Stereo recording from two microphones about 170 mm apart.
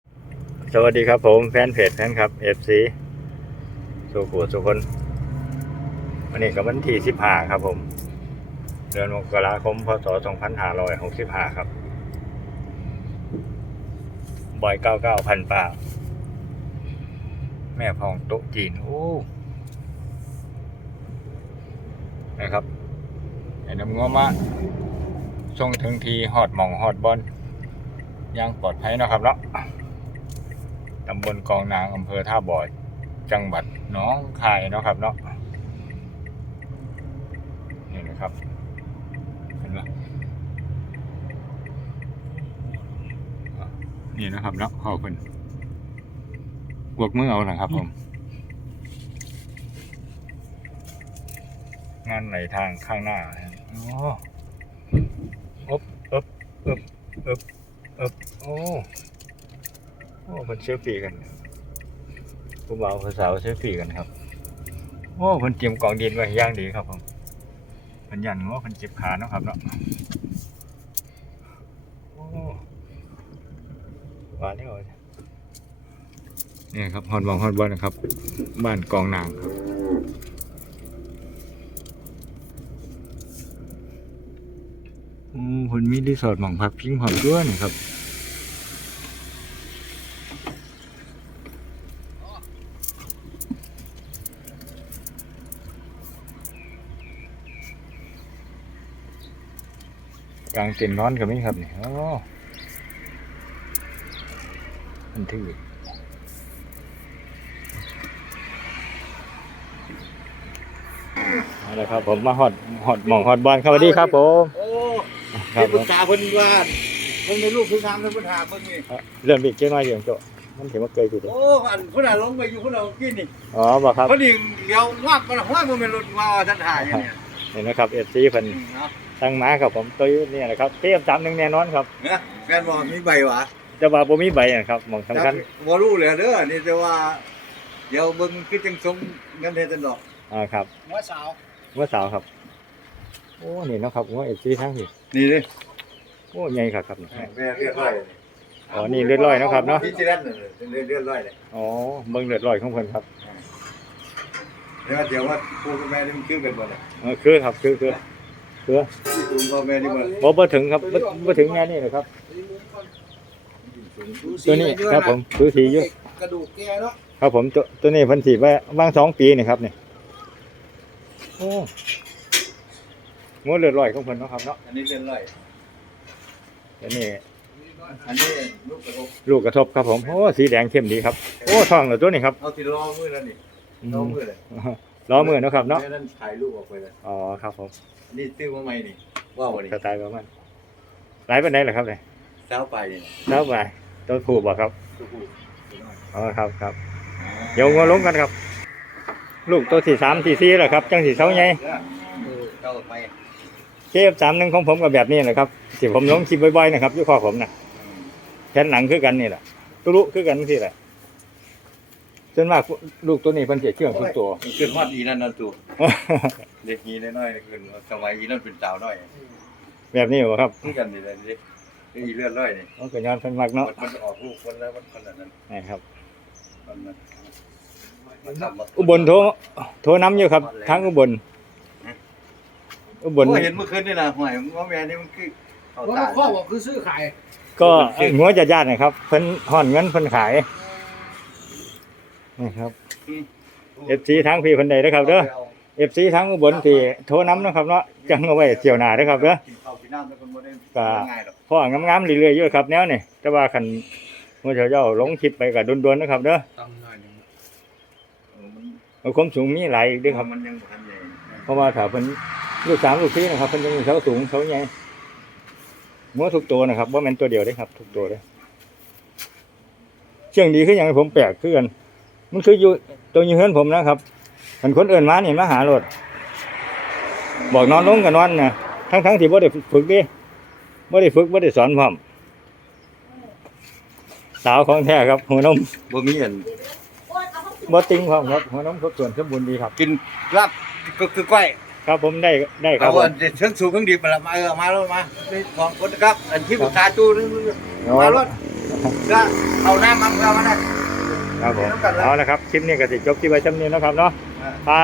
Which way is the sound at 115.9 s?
45° left (ahead or behind).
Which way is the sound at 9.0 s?
5° left (ahead or behind).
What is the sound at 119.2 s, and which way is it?
Speech, 5° right (ahead or behind).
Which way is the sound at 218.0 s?
35° left (ahead or behind).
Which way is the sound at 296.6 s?
5° left (ahead or behind).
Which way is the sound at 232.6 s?
5° right (ahead or behind).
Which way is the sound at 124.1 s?
40° right (ahead or behind).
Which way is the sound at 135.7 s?
85° right.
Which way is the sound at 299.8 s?
15° right (ahead or behind).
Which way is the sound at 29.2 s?
10° right (ahead or behind).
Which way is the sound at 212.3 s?
15° right (ahead or behind).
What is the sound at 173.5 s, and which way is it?
Speech, 10° right (ahead or behind).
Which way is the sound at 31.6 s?
30° right (ahead or behind).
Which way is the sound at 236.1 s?
50° left (ahead or behind).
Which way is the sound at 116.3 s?
60° left (ahead or behind).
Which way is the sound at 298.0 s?
20° right (ahead or behind).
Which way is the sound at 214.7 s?
40° left (ahead or behind).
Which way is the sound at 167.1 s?
10° right (ahead or behind).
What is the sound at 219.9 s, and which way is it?
Speech, 5° right (ahead or behind).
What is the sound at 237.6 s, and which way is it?
Speech, 5° right (ahead or behind).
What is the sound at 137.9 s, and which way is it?
Speech, 90° right.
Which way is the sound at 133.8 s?
5° right (ahead or behind).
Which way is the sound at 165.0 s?
45° right (ahead or behind).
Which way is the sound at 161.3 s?
15° right (ahead or behind).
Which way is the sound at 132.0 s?
90° right.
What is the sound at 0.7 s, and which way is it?
Speech, 10° right (ahead or behind).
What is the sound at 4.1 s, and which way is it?
Speech, 20° right (ahead or behind).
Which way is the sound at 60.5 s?
5° right (ahead or behind).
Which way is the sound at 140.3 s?
15° right (ahead or behind).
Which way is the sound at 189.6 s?
5° right (ahead or behind).